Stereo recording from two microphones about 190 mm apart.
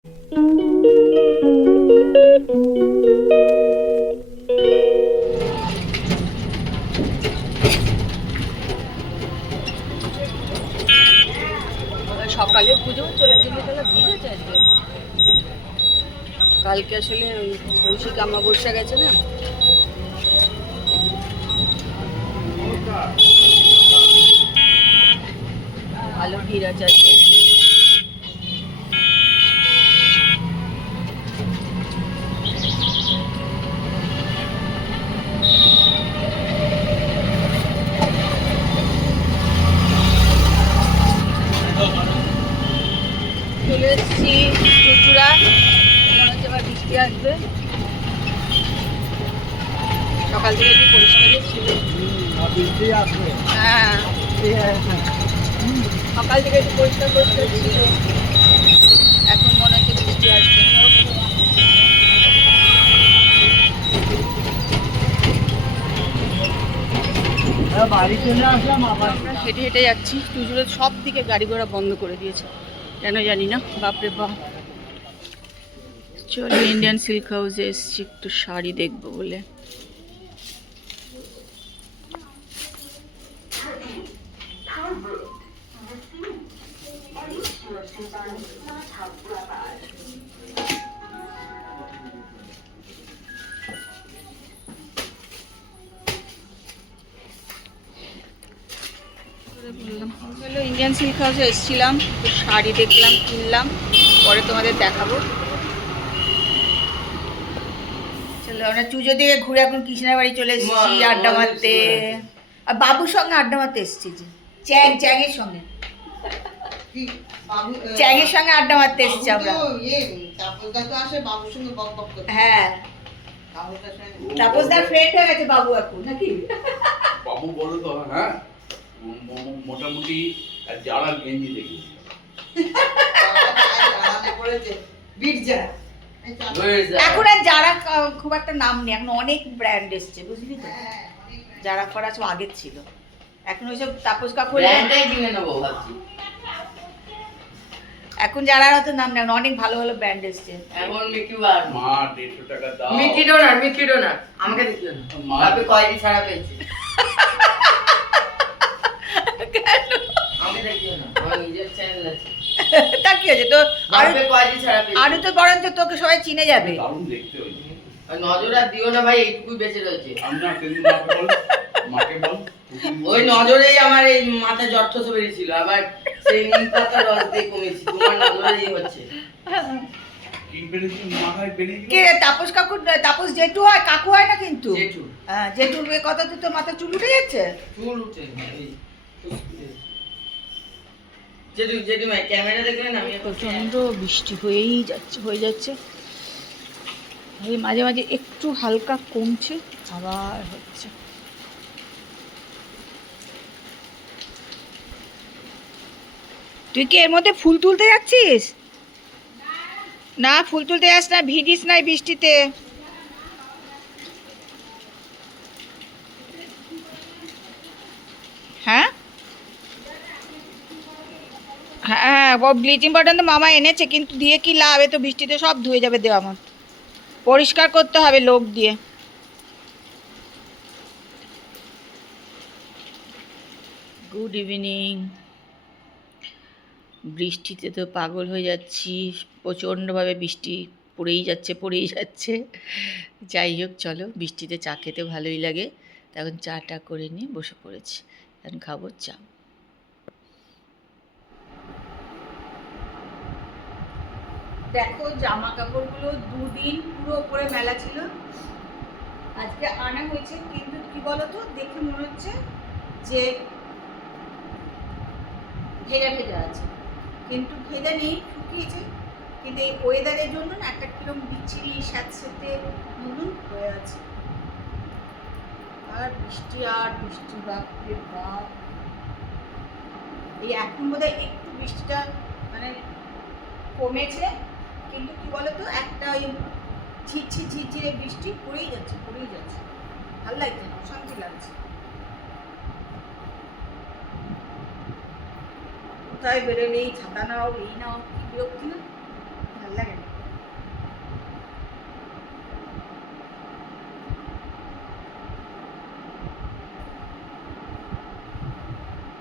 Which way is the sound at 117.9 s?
10° left (ahead or behind).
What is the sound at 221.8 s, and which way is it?
Speech, 10° right (ahead or behind).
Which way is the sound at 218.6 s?
5° right (ahead or behind).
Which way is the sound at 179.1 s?
Centre (ahead or behind).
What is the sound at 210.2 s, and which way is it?
A woman's voice, centre (ahead or behind).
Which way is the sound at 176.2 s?
5° right (ahead or behind).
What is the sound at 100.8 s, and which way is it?
A woman's voice, centre (ahead or behind).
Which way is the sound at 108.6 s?
15° left (ahead or behind).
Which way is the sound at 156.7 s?
Centre (ahead or behind).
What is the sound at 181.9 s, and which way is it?
A woman's voice, 5° left (ahead or behind).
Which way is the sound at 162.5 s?
5° right (ahead or behind).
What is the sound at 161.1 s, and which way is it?
Chuckle, 5° right (ahead or behind).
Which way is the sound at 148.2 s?
5° left (ahead or behind).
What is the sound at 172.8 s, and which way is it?
Speech, 25° left (ahead or behind).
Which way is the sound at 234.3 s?
5° right (ahead or behind).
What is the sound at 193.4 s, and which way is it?
Speech, 20° right (ahead or behind).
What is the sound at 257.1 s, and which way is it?
Speech, 15° right (ahead or behind).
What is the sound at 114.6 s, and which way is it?
A woman's voice, 40° left (ahead or behind).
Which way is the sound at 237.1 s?
5° right (ahead or behind).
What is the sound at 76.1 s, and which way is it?
Speech, 10° right (ahead or behind).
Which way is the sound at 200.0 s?
Centre (ahead or behind).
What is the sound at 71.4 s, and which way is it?
Speech, 15° right (ahead or behind).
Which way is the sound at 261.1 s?
15° right (ahead or behind).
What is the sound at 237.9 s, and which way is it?
Speech, 5° right (ahead or behind).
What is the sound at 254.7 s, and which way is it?
Speech, 15° right (ahead or behind).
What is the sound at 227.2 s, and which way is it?
Speech, centre (ahead or behind).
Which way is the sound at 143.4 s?
10° left (ahead or behind).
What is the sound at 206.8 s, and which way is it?
Speech, centre (ahead or behind).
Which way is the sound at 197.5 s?
20° right (ahead or behind).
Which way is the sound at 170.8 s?
5° right (ahead or behind).